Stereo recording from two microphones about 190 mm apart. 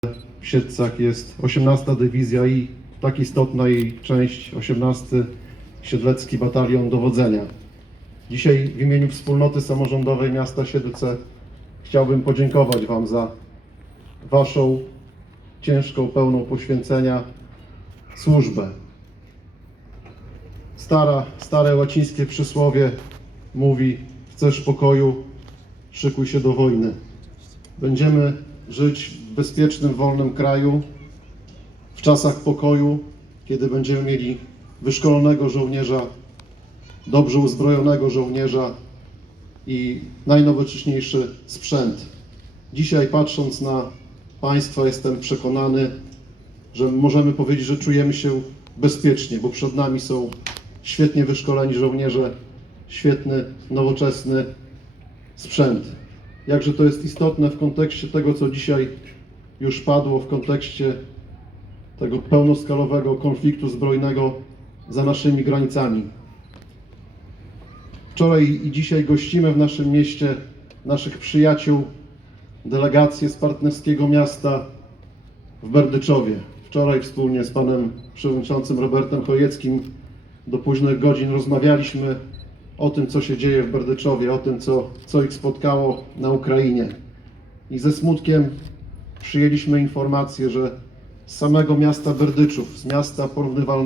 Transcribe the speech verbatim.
W Siedlcach jest osiemnasta Dywizja i tak istotna jej część, osiemnasty Siedlecki Batalion Dowodzenia. Dzisiaj w imieniu Wspólnoty Samorządowej Miasta Siedlce chciałbym podziękować Wam za Waszą ciężką, pełną poświęcenia służbę. Stara, stare łacińskie przysłowie mówi: chcesz pokoju, szykuj się do wojny. Będziemy żyć w bezpiecznym, wolnym kraju, w czasach pokoju, kiedy będziemy mieli wyszkolonego żołnierza, dobrze uzbrojonego żołnierza i najnowocześniejszy sprzęt. Dzisiaj, patrząc na Państwa, jestem przekonany, że możemy powiedzieć, że czujemy się bezpiecznie, bo przed nami są świetnie wyszkoleni żołnierze, świetny, nowoczesny sprzęt. Jakże to jest istotne w kontekście tego, co dzisiaj już padło, w kontekście tego pełnoskalowego konfliktu zbrojnego za naszymi granicami. Wczoraj i dzisiaj gościmy w naszym mieście naszych przyjaciół, delegację z partnerskiego miasta w Berdyczowie. Wczoraj wspólnie z panem przewodniczącym Robertem Chojeckim do późnych godzin rozmawialiśmy o tym, co się dzieje w Berdyczowie, o tym, co, co ich spotkało na Ukrainie. I ze smutkiem przyjęliśmy informację, że z samego miasta Berdyczów, z miasta porównywalnego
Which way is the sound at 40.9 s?
25° left (ahead or behind).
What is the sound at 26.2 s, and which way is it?
Speech, 20° left (ahead or behind).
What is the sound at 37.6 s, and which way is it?
Speech, 25° left (ahead or behind).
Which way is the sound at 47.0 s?
25° left (ahead or behind).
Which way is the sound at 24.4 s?
20° left (ahead or behind).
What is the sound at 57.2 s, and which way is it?
A man's voice, 30° left (ahead or behind).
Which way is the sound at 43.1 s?
30° left (ahead or behind).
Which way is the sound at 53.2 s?
30° left (ahead or behind).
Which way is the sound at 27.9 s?
20° left (ahead or behind).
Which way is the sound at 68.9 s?
25° left (ahead or behind).